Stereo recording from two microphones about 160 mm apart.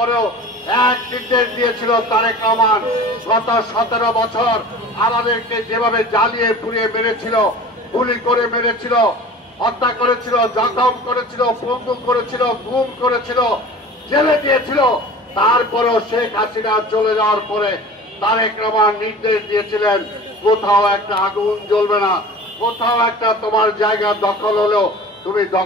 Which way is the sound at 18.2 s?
25° left (ahead or behind).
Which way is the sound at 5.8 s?
30° left (ahead or behind).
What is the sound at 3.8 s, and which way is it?
A man's voice, 25° left (ahead or behind).